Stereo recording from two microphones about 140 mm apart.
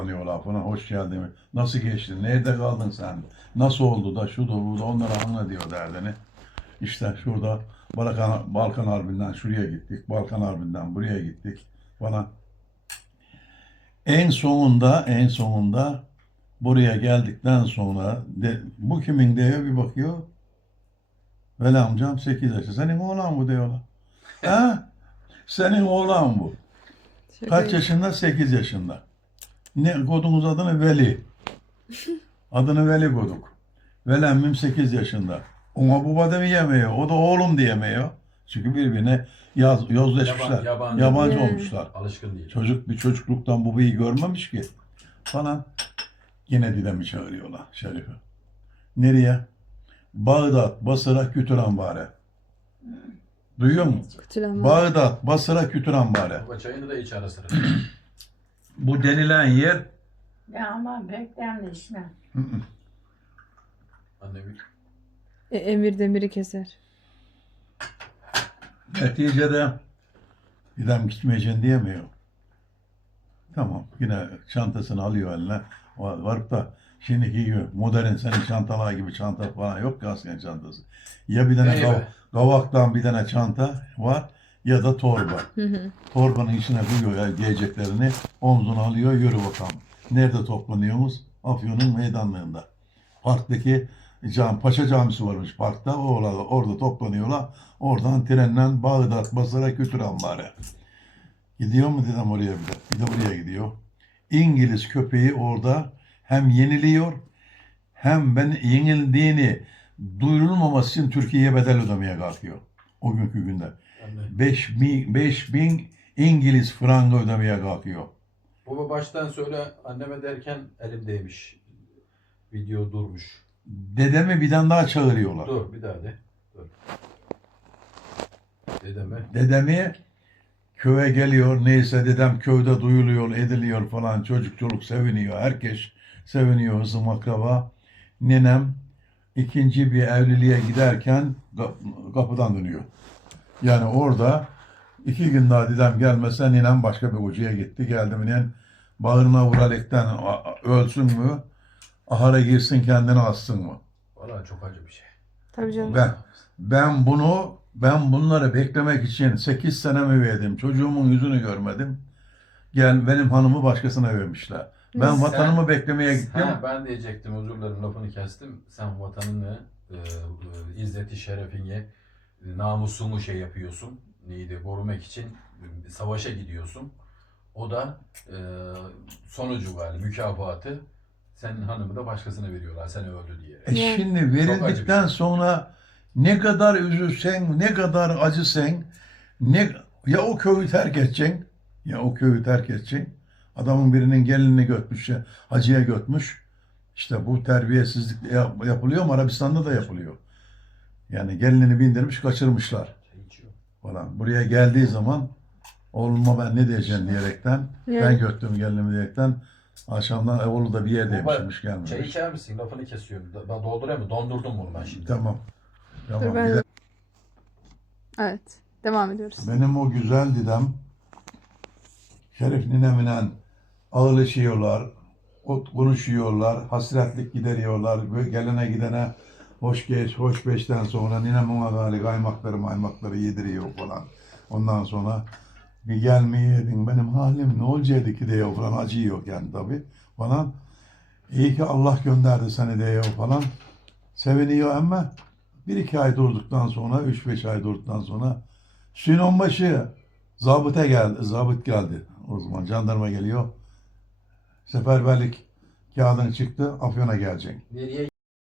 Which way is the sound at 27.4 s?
45° left (ahead or behind).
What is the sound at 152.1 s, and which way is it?
A man's voice, 35° left (ahead or behind).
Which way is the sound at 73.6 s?
35° left (ahead or behind).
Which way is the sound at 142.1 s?
30° left (ahead or behind).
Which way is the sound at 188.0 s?
30° left (ahead or behind).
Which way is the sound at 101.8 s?
30° left (ahead or behind).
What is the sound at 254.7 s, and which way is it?
A man's voice, 20° left (ahead or behind).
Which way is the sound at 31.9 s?
50° left (ahead or behind).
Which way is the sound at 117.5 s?
30° left (ahead or behind).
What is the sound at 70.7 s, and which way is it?
Speech, 35° left (ahead or behind).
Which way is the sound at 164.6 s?
30° left (ahead or behind).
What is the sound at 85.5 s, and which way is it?
Speech, 55° left (ahead or behind).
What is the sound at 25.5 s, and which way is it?
Speech, 40° left (ahead or behind).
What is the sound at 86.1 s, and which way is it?
Speech, 30° left (ahead or behind).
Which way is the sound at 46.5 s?
40° left (ahead or behind).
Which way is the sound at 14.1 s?
40° left (ahead or behind).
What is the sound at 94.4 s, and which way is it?
Speech, 30° left (ahead or behind).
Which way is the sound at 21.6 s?
40° left (ahead or behind).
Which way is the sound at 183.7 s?
35° left (ahead or behind).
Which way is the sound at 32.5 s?
40° left (ahead or behind).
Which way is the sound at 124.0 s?
25° left (ahead or behind).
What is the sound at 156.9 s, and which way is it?
A man's voice, 35° left (ahead or behind).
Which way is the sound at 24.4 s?
35° left (ahead or behind).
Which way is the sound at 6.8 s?
40° left (ahead or behind).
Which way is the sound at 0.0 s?
40° left (ahead or behind).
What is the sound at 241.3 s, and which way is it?
A man's voice, 25° left (ahead or behind).